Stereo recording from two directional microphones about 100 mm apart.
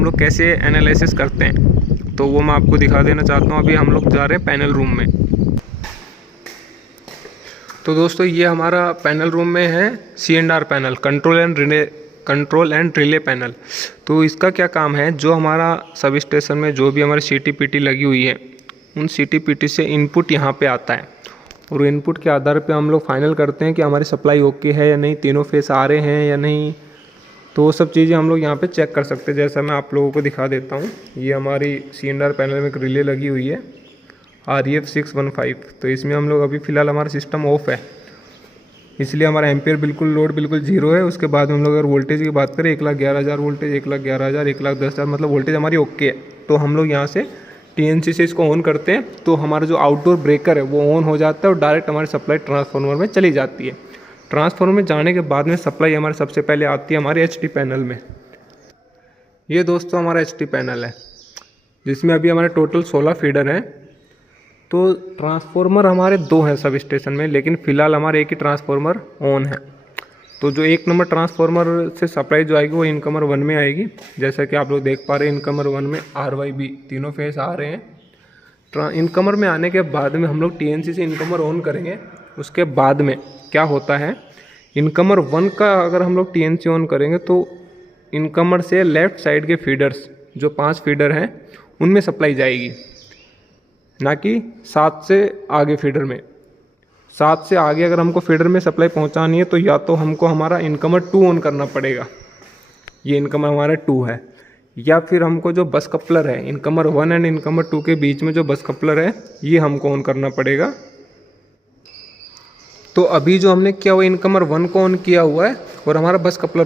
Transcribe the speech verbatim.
हम लोग कैसे एनालिसिस करते हैं तो वो मैं आपको दिखा देना चाहता हूँ। अभी हम लोग जा रहे हैं पैनल रूम में। तो दोस्तों ये हमारा पैनल रूम में है सी and are panel, control and relay control and relay panel. तो इसका क्या काम है, जो हमारा सब स्टेशन में जो भी हमारी सी टी पी टी लगी हुई है उन सी टी पी टी से इनपुट यहाँ पे आता है और इनपुट के आधार पे हम लोग फाइनल करते हैं कि हमारी सप्लाई ओके है या नहीं, तीनों फेस आ रहे हैं या नहीं। तो वो सब चीज़ें हम लोग यहाँ पे चेक कर सकते हैं। जैसा मैं आप लोगों को दिखा देता हूँ, ये हमारी सी एंड आर पैनल में एक रिले लगी हुई है R E F six one five. तो इसमें हम लोग अभी फ़िलहाल हमारा सिस्टम ऑफ है, इसलिए हमारा एम्पियर बिल्कुल लोड बिल्कुल जीरो है। उसके बाद हम लोग अगर वोल्टेज की बात करें एक लाख ग्यारह हज़ार वोल्टेज, एक लाख ग्यारह हज़ार, एक लाख दस हज़ार, मतलब वोल्टेज हमारी ओके है। तो हम लोग यहाँ से टी एन सी से इसको ऑन करते हैं तो हमारा जो आउटडोर ब्रेकर है वो ऑन हो जाता है और डायरेक्ट हमारी सप्लाई ट्रांसफार्मर में चली जाती है। ट्रांसफार्मर में जाने के बाद में सप्लाई हमारे सबसे पहले आती है हमारे एच टी पैनल में। ये दोस्तों हमारा एच टी पैनल है जिसमें अभी हमारे टोटल सोलह फीडर हैं। तो ट्रांसफार्मर हमारे दो हैं सब स्टेशन में, लेकिन फ़िलहाल हमारे एक ही ट्रांसफार्मर ऑन है। तो जो एक नंबर ट्रांसफार्मर से सप्लाई जो आएगी वो इनकमर वन में आएगी। जैसा कि आप लोग देख पा रहे हैं इनकमर वन में आर वाई बी तीनों फेस आ रहे हैं। इनकमर में आने के बाद में हम लोग टी एन सी से इनकमर ऑन करेंगे। उसके बाद में क्या होता है, इनकमर वन का अगर हम लोग टी एन सी ऑन करेंगे तो इनकमर से लेफ़्ट साइड के फीडर्स जो पाँच फीडर हैं उनमें सप्लाई जाएगी, ना कि सात से आगे फीडर में। सात से आगे अगर हमको फीडर में सप्लाई पहुंचानी है तो या तो हमको हमारा इनकमर टू ऑन करना पड़ेगा, ये इनकमर हमारा टू है, या फिर हमको जो बस कपलर है incomer one and incomer to के बीच में जो बस कपलर है ये हमको ऑन करना पड़ेगा। तो अभी जो हमने किया हुआ इनकमर वन को ऑन किया हुआ है और हमारा बस कपलर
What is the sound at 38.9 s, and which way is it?
A man's voice, 15° left (ahead or behind).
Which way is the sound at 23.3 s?
10° right (ahead or behind).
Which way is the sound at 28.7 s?
10° left (ahead or behind).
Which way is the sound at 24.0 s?
45° right (ahead or behind).